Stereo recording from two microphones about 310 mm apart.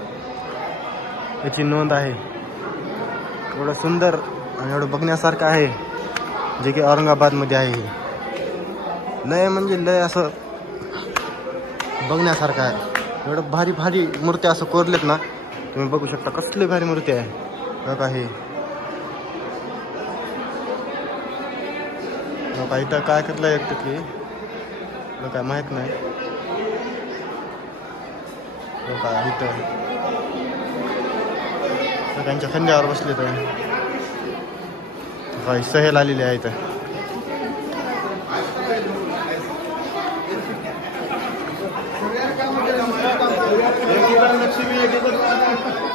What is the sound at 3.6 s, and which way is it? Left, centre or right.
Speech, centre.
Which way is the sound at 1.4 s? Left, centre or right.
Centre.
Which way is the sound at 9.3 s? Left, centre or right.
Centre.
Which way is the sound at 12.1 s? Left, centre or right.
Centre.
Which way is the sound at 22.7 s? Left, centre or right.
Centre.